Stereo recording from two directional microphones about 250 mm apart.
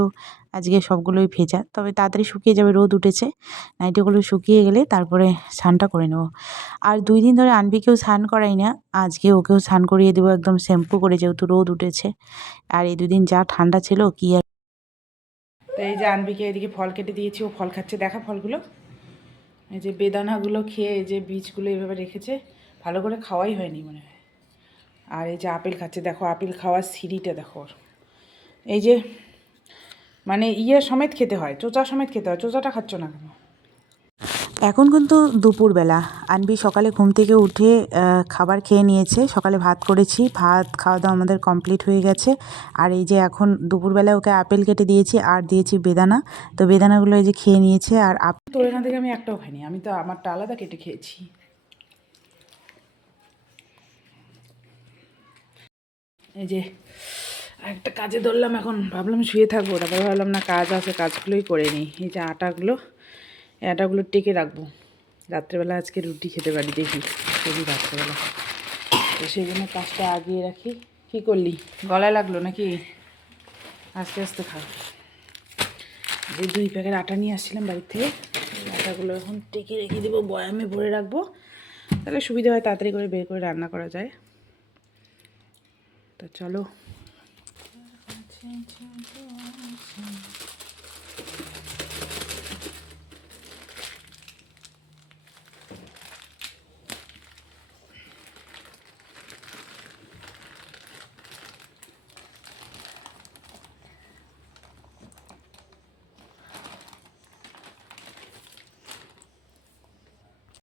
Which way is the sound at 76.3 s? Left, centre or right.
Centre.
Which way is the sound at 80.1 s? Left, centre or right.
Right.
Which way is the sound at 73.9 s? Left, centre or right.
Centre.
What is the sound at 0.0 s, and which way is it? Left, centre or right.
Speech, centre.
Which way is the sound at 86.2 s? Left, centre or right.
Centre.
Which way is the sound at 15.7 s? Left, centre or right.
Centre.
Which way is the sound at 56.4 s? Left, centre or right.
Centre.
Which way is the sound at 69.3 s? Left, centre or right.
Centre.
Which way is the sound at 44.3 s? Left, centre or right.
Centre.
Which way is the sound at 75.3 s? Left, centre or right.
Right.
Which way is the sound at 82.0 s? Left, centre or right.
Centre.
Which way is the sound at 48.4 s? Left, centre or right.
Centre.